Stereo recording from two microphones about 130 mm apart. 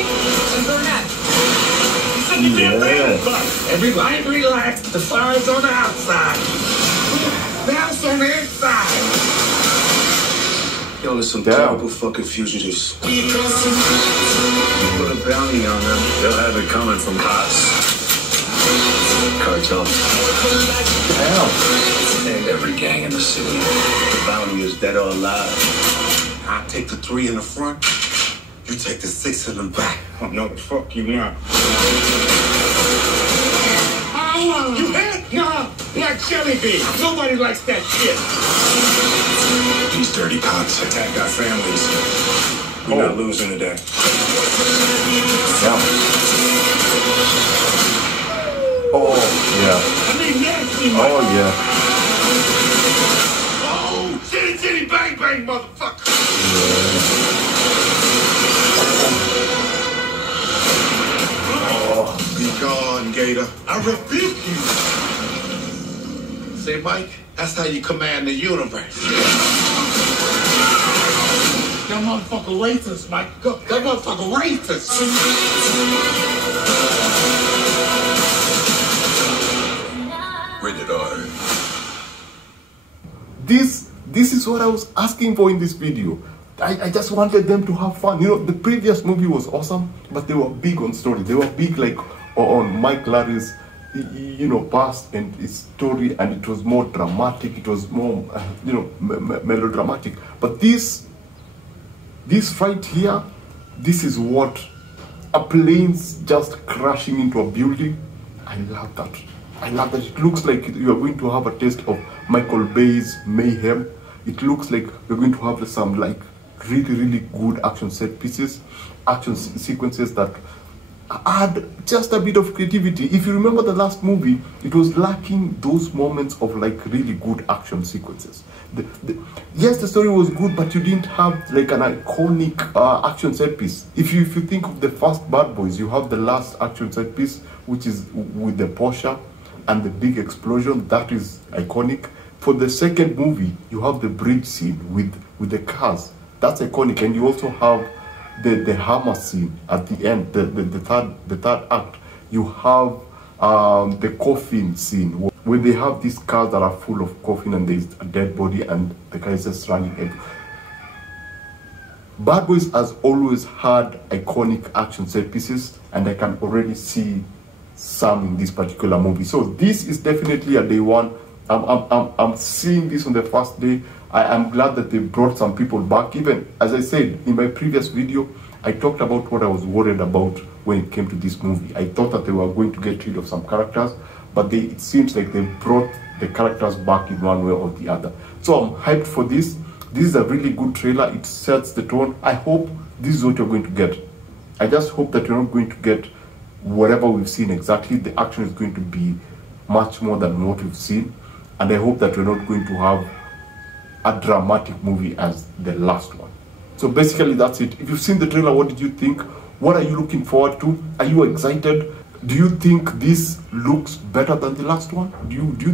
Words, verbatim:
Yeah. Everybody relax. The fire's on the outside. Now it's on the inside. Yo, there's some yeah. terrible fucking fugitives. You put a bounty on them, they'll have it coming from cops. Cartel. Hell. And every gang in the city. The bounty is dead or alive. I take the three in the front. You take the six in the back. Oh, no, the fuck you not. Oh, you hit? No, like jelly bean. Nobody likes that shit. These dirty cops attack our families. We're oh. not losing today. Yeah. Oh, yeah. I mean, nasty, man. Oh, yeah. Oh, chitty, chitty, bang, bang, motherfucker. Yeah. Oh, be gone, Gator. I rebuke you. Say, Mike, that's how you command the universe. That motherfucker racist, Mike. Go. That motherfucker racist. Rated R. This, this is what I was asking for in this video. I, I just wanted them to have fun. You know, the previous movie was awesome, but they were big on story. They were big like on Mike Larry's, you know, past and his story, and it was more dramatic. It was more, uh, you know, me melodramatic. But this, this right here, this is what a plane's just crashing into a building. I love that. I love that. It looks like you are going to have a taste of Michael Bay's Mayhem. It looks like you're going to have some like really, really good action set pieces, action sequences that add just a bit of creativity. If you remember the last movie, it was lacking those moments of like really good action sequences. The, the, yes, the story was good, but you didn't have like an iconic uh, action set piece. If you if you think of the first Bad Boys, you have the last action set piece, which is with the Porsche and the big explosion. That is iconic. For the second movie, you have the bridge scene with with the cars. That's iconic, and you also have the the hammer scene at the end, the the, the third the third act. You have um, the coffin scene where they have these cars that are full of coffin, and there's a dead body, and the guy is just running. And Bad Boys has always had iconic action set pieces, and I can already see some in this particular movie. So this is definitely a day one. I'm I'm I'm, I'm seeing this on the first day. I am glad that they brought some people back. Even as I said in my previous video, I talked about what I was worried about when it came to this movie. I thought that they were going to get rid of some characters, but they, it seems like they brought the characters back in one way or the other. So I'm hyped for this. This is a really good trailer. It sets the tone. I hope this is what you're going to get. I just hope that you're not going to get whatever we've seen exactly. The action is going to be much more than what we've seen. And I hope that we're not going to have a dramatic movie as the last one. So basically that's it. If you've seen the trailer, what did you think? What are you looking forward to? Are you excited? Do you think this looks better than the last one? Do you do you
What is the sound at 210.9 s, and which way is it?
Speech, 35° right (ahead or behind).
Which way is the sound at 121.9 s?
35° right (ahead or behind).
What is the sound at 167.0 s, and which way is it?
Speech, 10° right (ahead or behind).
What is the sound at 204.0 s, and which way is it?
A man's voice, 25° right (ahead or behind).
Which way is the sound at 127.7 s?
40° right (ahead or behind).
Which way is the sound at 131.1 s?
35° right (ahead or behind).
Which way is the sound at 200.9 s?
30° right (ahead or behind).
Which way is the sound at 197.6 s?
20° right (ahead or behind).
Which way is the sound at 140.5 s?
30° right (ahead or behind).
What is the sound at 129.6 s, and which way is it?
Speech, 25° right (ahead or behind).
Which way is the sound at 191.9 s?
20° right (ahead or behind).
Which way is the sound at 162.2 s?
35° right (ahead or behind).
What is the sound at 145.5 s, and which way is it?
Speech, 35° right (ahead or behind).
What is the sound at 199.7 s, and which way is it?
Speech, 20° right (ahead or behind).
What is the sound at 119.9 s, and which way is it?
Speech, 30° right (ahead or behind).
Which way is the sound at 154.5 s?
40° right (ahead or behind).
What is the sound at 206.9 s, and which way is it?
Speech, 35° right (ahead or behind).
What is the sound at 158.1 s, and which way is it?
Speech, 30° right (ahead or behind).